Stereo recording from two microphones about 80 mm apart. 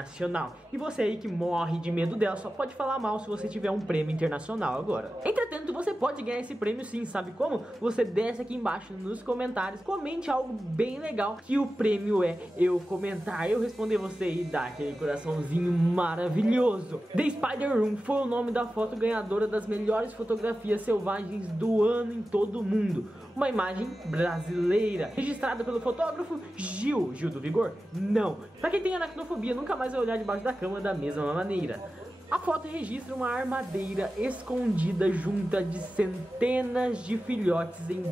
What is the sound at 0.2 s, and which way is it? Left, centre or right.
Speech, centre.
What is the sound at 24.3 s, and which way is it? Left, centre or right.
Speech, centre.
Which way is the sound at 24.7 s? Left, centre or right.
Centre.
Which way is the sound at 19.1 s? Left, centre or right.
Centre.